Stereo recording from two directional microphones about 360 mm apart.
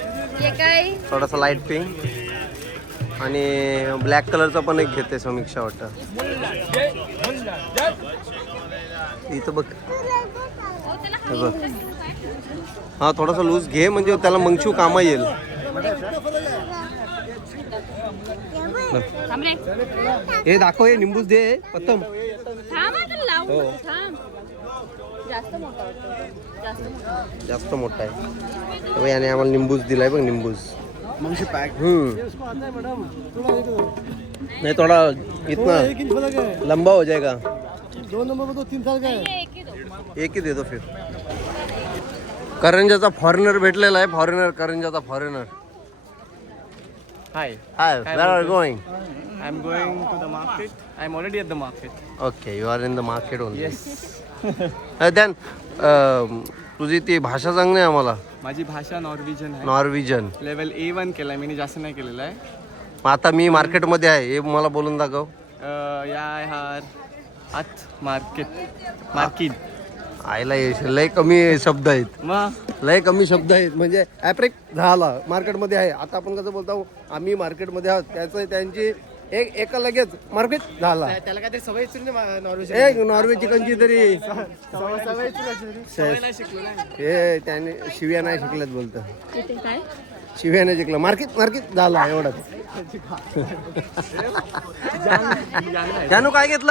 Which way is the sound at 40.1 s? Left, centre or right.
Centre.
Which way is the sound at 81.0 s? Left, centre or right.
Right.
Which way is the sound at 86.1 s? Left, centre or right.
Right.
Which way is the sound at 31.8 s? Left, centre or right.
Centre.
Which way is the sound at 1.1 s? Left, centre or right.
Centre.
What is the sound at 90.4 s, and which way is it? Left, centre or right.
Speech, centre.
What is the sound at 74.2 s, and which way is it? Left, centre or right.
Speech, centre.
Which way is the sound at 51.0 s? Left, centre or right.
Centre.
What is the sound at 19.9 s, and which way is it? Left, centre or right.
Speech, right.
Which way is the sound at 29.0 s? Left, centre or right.
Centre.